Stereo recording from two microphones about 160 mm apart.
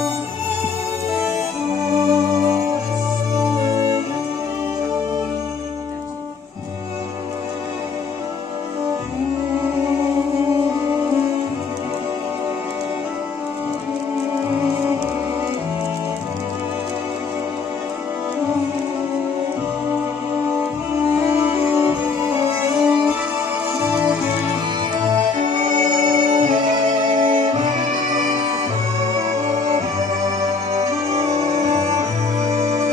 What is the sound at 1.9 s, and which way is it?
Music, 25° right (ahead or behind).